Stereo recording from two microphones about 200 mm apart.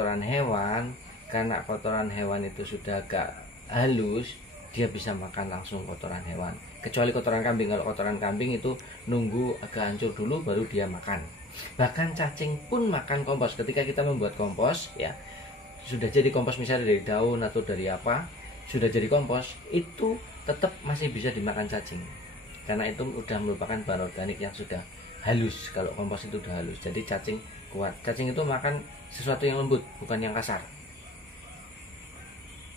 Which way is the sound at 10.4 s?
30° left (ahead or behind).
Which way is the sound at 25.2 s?
25° left (ahead or behind).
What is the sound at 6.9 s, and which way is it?
Speech, 25° left (ahead or behind).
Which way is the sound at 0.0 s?
30° left (ahead or behind).